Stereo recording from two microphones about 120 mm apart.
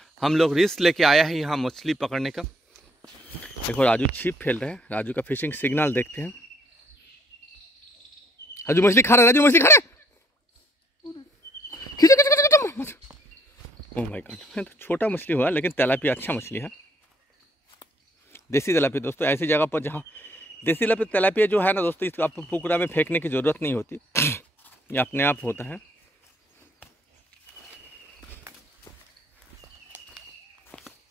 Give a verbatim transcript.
हम लोग रिस्क लेके आया है यहाँ मछली पकड़ने का। देखो राजू छिप फैल रहा है, राजू का फिशिंग सिग्नल देखते हैं। राजू मछली खा रहा है, राजू मछली खा रहा है। खींचो खींचो खींचो। ओह माय गॉड, छोटा मछली हुआ लेकिन तेलापिया अच्छा मछली है, देसी तेलापिया दोस्तों। ऐसी जगह पर जहाँ देसी तेलापिया जो है ना दोस्तों, इसको आपको पुकुरा में फेंकने की ज़रूरत नहीं होती, ये अपने आप होता है।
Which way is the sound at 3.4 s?
10° left (ahead or behind).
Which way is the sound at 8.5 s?
20° left (ahead or behind).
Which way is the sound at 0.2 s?
Centre (ahead or behind).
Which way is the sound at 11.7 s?
30° left (ahead or behind).